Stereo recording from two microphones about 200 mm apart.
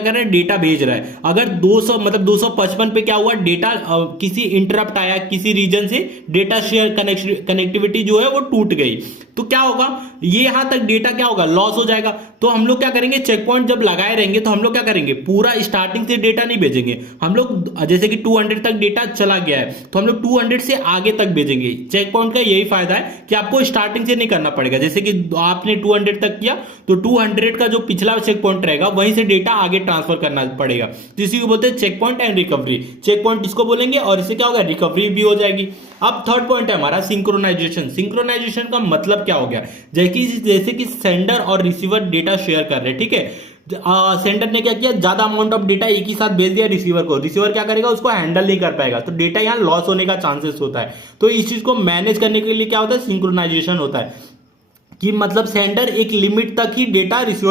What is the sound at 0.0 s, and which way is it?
A man's voice, 45° right (ahead or behind).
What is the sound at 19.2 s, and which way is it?
Speech, 45° right (ahead or behind).